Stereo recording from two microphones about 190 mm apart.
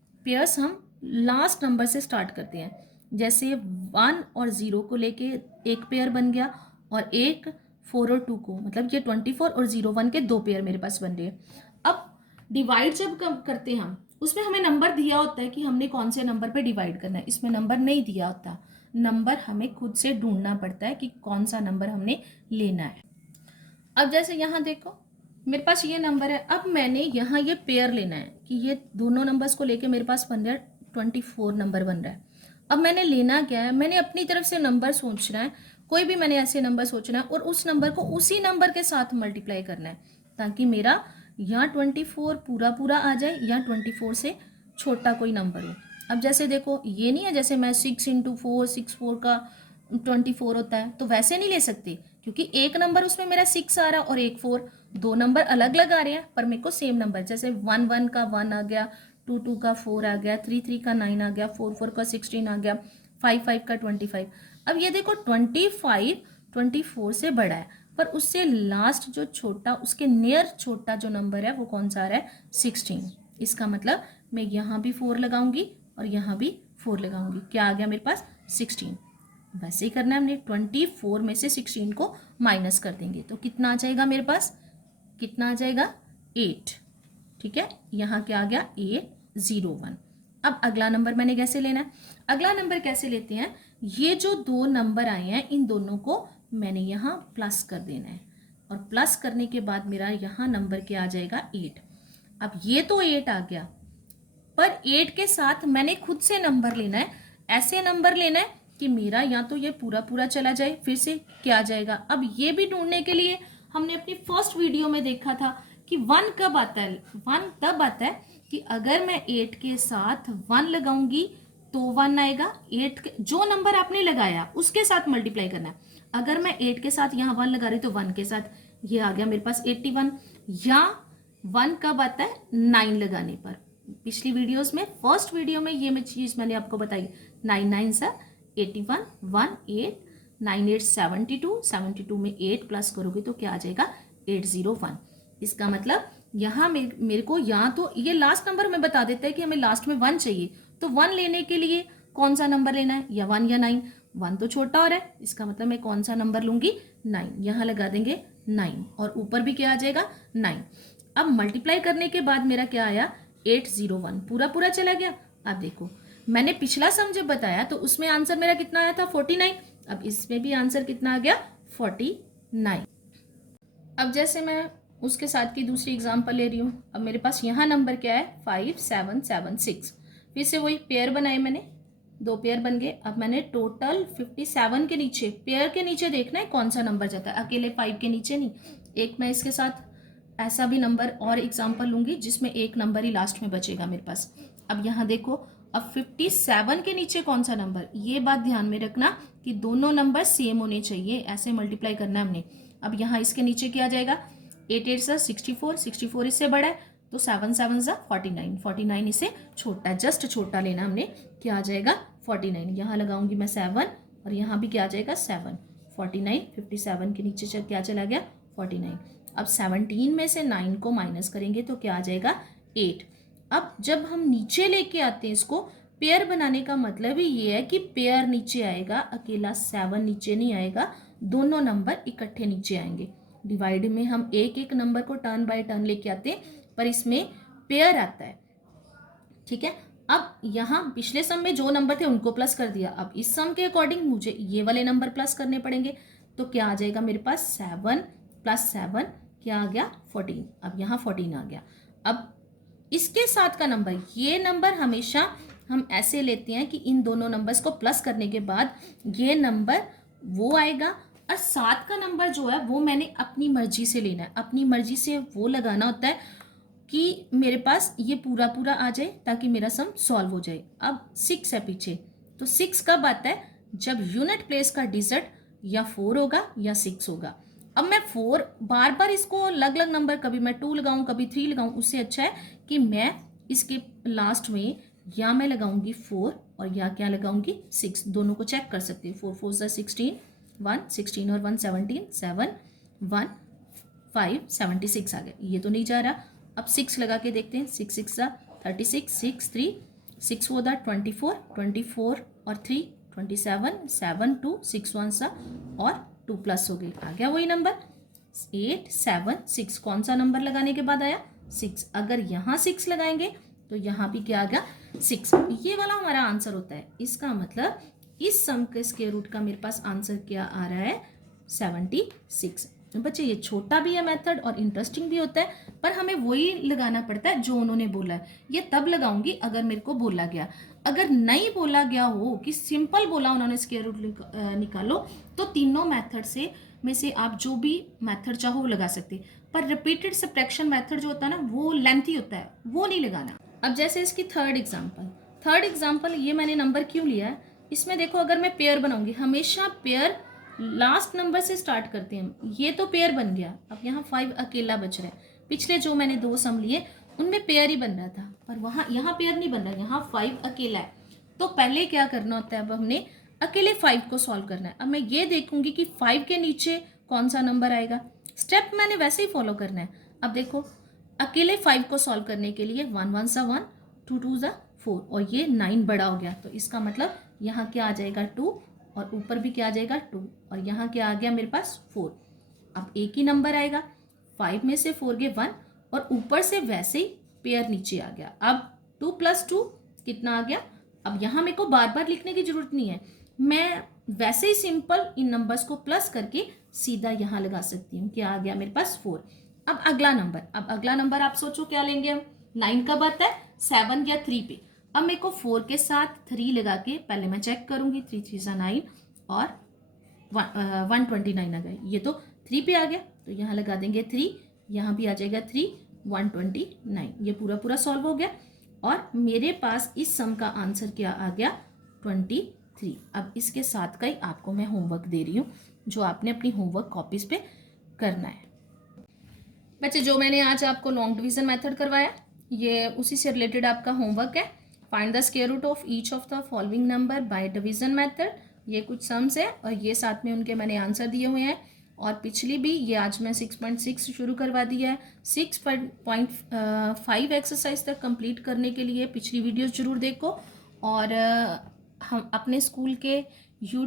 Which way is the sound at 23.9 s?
45° right (ahead or behind).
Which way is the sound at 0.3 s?
55° right (ahead or behind).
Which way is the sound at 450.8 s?
40° right (ahead or behind).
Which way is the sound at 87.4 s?
60° right (ahead or behind).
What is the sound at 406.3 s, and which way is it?
A woman's voice, 40° left (ahead or behind).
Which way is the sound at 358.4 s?
40° left (ahead or behind).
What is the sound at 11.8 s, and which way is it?
A woman's voice, 50° right (ahead or behind).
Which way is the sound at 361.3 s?
40° left (ahead or behind).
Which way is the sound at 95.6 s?
60° right (ahead or behind).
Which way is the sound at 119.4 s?
45° right (ahead or behind).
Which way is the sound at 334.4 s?
40° left (ahead or behind).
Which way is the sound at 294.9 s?
55° left (ahead or behind).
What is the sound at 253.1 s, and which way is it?
A woman's voice, 60° left (ahead or behind).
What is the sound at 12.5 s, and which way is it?
A woman's voice, 35° right (ahead or behind).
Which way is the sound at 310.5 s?
65° left (ahead or behind).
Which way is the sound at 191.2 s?
45° left (ahead or behind).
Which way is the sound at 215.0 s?
60° left (ahead or behind).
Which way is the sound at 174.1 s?
60° left (ahead or behind).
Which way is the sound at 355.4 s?
60° left (ahead or behind).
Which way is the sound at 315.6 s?
60° left (ahead or behind).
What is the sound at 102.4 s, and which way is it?
A woman's voice, 55° right (ahead or behind).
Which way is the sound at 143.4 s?
50° right (ahead or behind).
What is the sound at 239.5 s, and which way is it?
A woman's voice, 60° left (ahead or behind).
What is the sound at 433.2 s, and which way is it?
A woman's voice, 55° right (ahead or behind).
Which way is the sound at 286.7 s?
60° left (ahead or behind).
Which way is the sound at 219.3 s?
60° left (ahead or behind).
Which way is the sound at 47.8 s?
55° right (ahead or behind).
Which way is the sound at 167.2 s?
55° right (ahead or behind).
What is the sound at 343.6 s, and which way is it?
A woman's voice, 60° left (ahead or behind).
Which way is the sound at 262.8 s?
40° left (ahead or behind).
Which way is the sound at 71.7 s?
60° right (ahead or behind).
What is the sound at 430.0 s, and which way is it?
A woman's voice, 50° right (ahead or behind).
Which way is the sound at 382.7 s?
60° left (ahead or behind).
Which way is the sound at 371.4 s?
60° left (ahead or behind).